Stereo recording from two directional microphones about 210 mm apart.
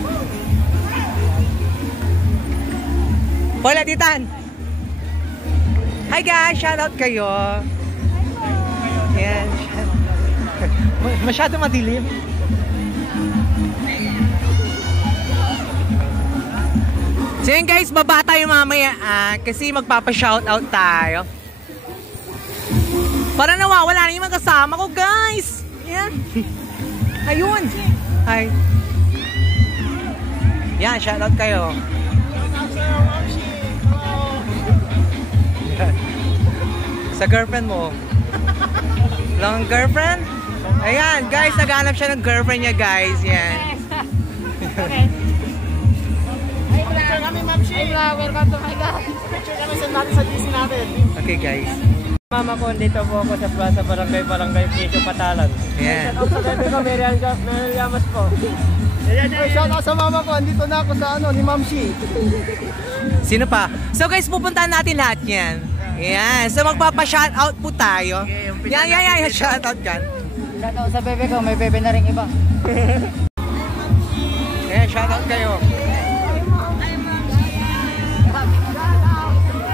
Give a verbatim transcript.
Hola, Titan! Hi guys! Shoutout kayo! Yan. Masyado madilim. So yun guys, baba tayo mamaya ah, kasi magpapa-shoutout tayo. Para nawawala na yung mga kasama ko guys! Yan! Ayun! Hi! Yan, shoutout kayo. Sa girlfriend mo. Lang girlfriend? Ayan, guys, naghanap siya ng girlfriend niya, guys. Yan. Okay. Picture kami, Ma'am Shi. Welcome to my guys. Picture kami sa natin sa G C natin. Okay, guys. Mama ko, dito po ako sa Plaza Barangay Barangay Quito, Patalan. Yan. Shout out sa bebe ko, Merian Llamas po. Shout out sa mama ko, andito na ako sa ano, ni Ma'am Shi. Sino pa? So guys, pupuntahan natin lahat yan. Yan. So magpapa-shoutout po tayo. Okay, yan, yan, yan. Shoutout yan. Shoutout sa bebe ko. May bebe na rin iba. Yan, shoutout kayo.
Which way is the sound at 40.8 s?
5° left (ahead or behind).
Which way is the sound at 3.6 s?
5° left (ahead or behind).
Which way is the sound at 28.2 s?
Centre (ahead or behind).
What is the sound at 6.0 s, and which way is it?
Speech, 5° left (ahead or behind).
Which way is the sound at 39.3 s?
5° left (ahead or behind).